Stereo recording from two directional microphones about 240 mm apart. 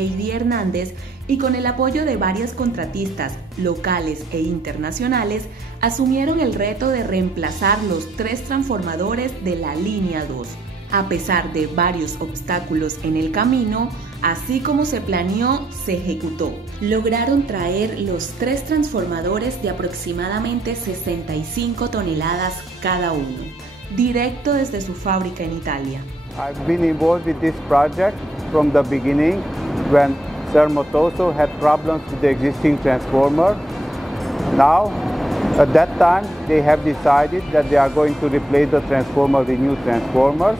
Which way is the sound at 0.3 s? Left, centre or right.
Right.